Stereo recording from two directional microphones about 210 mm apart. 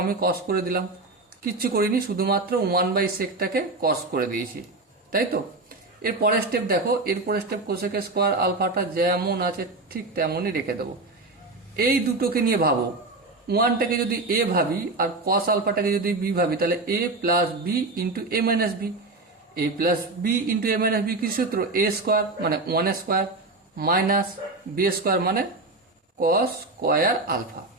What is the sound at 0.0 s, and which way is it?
Speech, 45° right (ahead or behind).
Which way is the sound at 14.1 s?
45° right (ahead or behind).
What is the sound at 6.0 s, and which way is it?
Speech, 45° right (ahead or behind).